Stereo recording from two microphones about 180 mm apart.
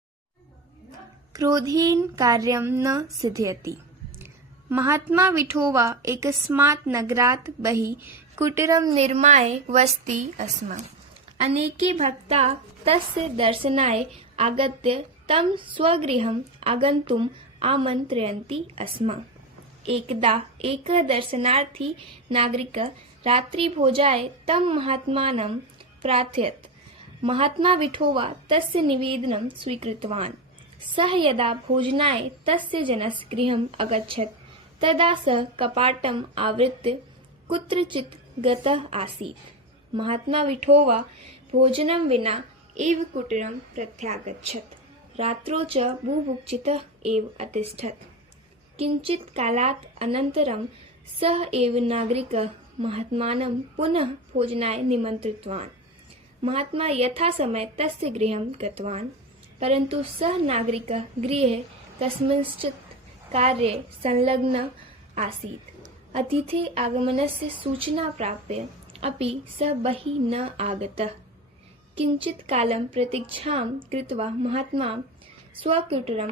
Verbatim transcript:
क्रोधेन कार्यं न सिद्ध्यति। महात्मा विठोबा एकस्मात् नगरात् बहिः कुटीरं निर्माय वसति स्म। अनेके भक्ताः तस्य दर्शनाय आगत्य तं स्वगृहम् आगन्तुम् आमन्त्रयन्ति स्म। एकदा एकः दर्शनार्थी नागरिकः रात्रिभोजाय तं महात्मानं प्रार्थयत्। महात्मा विठोबा तस्य निवेदनं स्वीकृतवान्। सः यदा भोजनाय तस्य जनस्य गृहम् अगच्छत् तदा सः कपाटम् आवृत्य कुत्रचित् गतः आसीत्। महात्मा विठोबा भोजनं विना एव कुटीरं प्रत्यागच्छत्। रात्रौ च बुभुक्षितः एव अतिष्ठत्। किञ्चित् कालात् अनन्तरं सः एव नागरिकः महात्मानं पुनः भोजनाय निमन्त्रितवान्। महात्मा यथासमये तस्य गृहं गतवान्, परन्तु सः नागरिकः गृहे कस्मिंश्चित् कार्ये संलग्नः आसीत्। अतिथेः आगमनस्य सूचना प्राप्य अपि सः बहिः न आगतः। किञ्चित् कालं प्रतीक्षां कृत्वा महात्मा स्वकुटीरं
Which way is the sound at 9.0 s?
35° right (ahead or behind).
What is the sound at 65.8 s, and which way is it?
A woman's voice, 35° right (ahead or behind).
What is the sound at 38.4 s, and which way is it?
A woman's voice, 30° right (ahead or behind).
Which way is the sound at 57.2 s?
35° right (ahead or behind).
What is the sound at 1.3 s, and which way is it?
A woman's voice, 20° right (ahead or behind).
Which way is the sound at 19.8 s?
35° right (ahead or behind).